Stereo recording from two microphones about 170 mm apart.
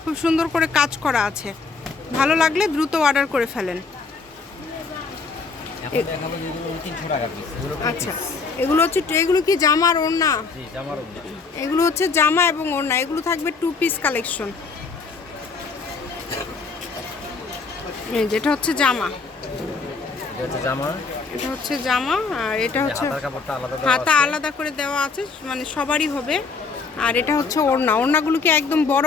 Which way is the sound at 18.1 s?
5° left (ahead or behind).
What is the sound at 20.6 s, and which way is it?
Speech, 15° left (ahead or behind).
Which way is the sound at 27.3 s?
20° left (ahead or behind).